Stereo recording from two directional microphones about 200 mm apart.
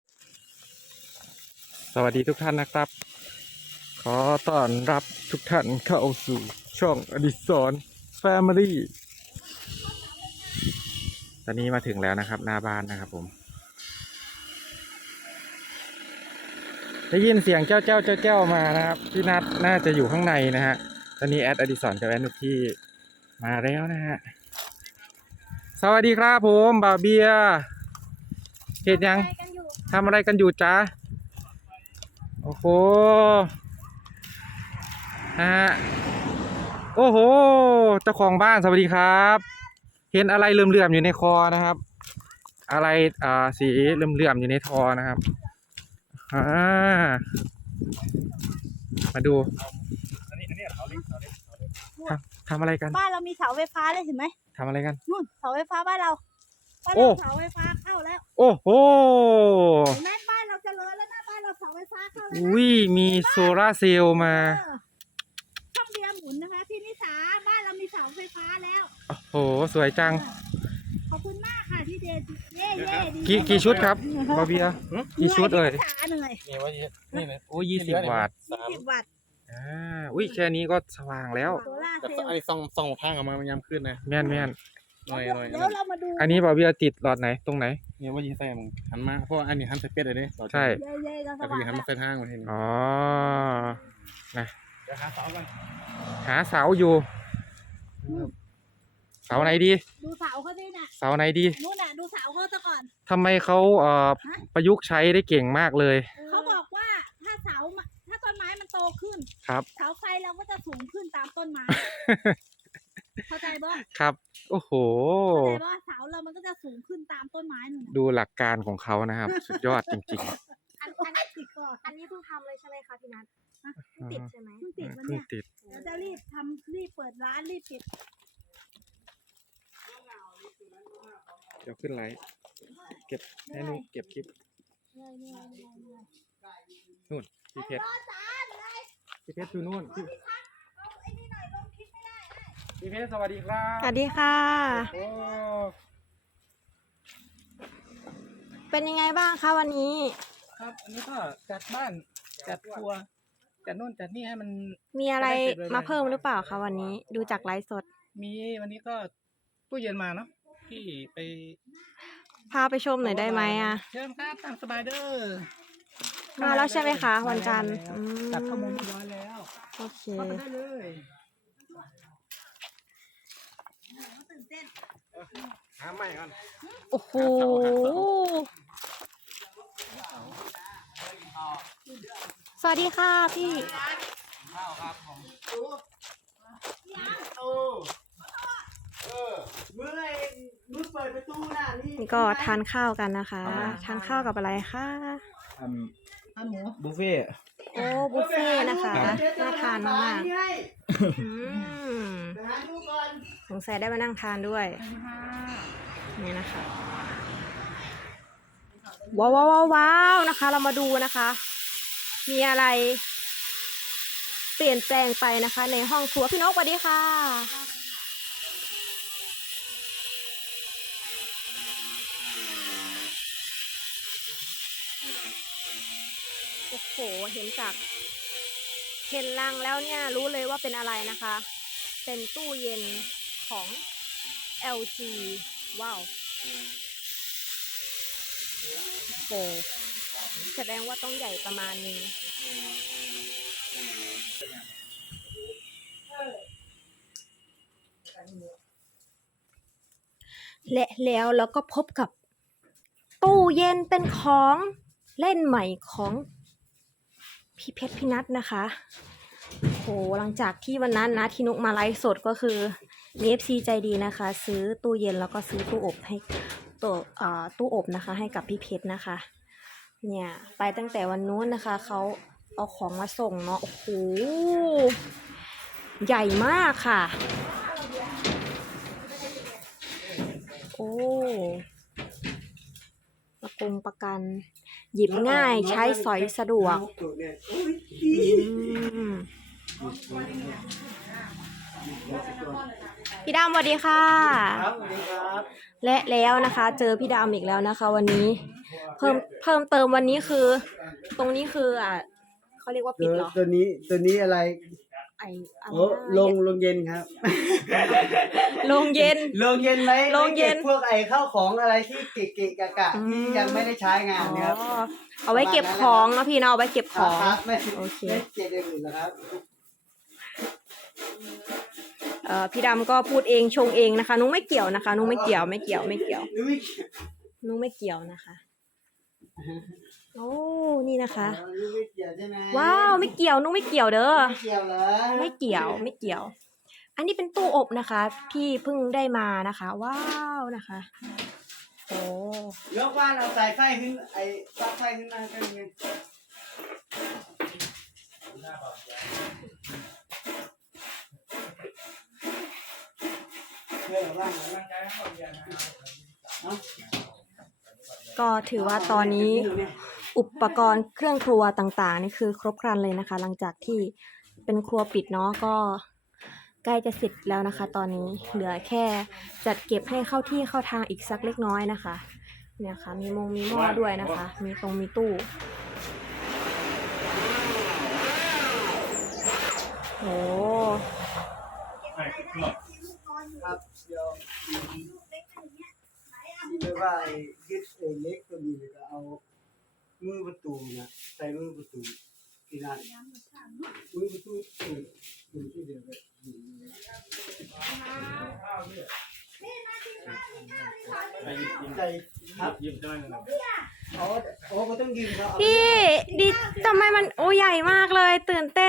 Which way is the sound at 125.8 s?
40° right (ahead or behind).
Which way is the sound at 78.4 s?
25° right (ahead or behind).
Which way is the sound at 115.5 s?
45° right (ahead or behind).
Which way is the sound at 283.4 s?
20° left (ahead or behind).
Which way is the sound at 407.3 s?
5° left (ahead or behind).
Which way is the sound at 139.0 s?
5° right (ahead or behind).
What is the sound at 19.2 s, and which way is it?
Speech, 10° right (ahead or behind).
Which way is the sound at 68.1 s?
40° right (ahead or behind).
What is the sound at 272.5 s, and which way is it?
A woman's voice, centre (ahead or behind).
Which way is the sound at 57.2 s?
60° right (ahead or behind).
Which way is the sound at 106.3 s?
45° right (ahead or behind).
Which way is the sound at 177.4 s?
10° left (ahead or behind).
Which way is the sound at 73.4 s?
Centre (ahead or behind).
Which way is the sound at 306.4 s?
10° left (ahead or behind).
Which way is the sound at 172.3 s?
45° right (ahead or behind).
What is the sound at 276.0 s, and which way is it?
A woman's voice, centre (ahead or behind).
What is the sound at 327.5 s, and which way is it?
Speech, 30° left (ahead or behind).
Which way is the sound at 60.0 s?
55° right (ahead or behind).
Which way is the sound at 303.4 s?
10° left (ahead or behind).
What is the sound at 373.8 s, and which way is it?
Speech, 10° right (ahead or behind).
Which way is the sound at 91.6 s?
60° right (ahead or behind).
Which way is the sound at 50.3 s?
Centre (ahead or behind).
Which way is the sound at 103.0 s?
5° left (ahead or behind).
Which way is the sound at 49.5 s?
10° right (ahead or behind).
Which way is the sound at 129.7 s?
15° right (ahead or behind).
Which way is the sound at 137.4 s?
25° left (ahead or behind).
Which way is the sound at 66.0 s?
50° right (ahead or behind).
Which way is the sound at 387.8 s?
10° left (ahead or behind).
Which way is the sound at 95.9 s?
20° left (ahead or behind).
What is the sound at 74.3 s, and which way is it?
Speech, 10° left (ahead or behind).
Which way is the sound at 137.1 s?
50° left (ahead or behind).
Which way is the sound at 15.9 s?
55° right (ahead or behind).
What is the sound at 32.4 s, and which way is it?
Speech, 5° right (ahead or behind).